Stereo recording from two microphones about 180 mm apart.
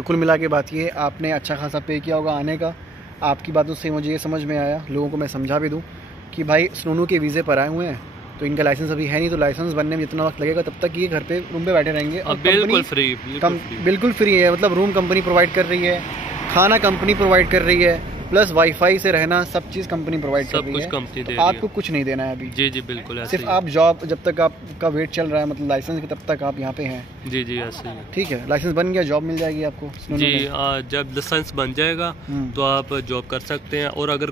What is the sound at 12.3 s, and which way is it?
Speech, 20° left (ahead or behind).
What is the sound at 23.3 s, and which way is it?
Speech, 5° right (ahead or behind).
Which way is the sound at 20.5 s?
25° left (ahead or behind).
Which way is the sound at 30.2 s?
25° left (ahead or behind).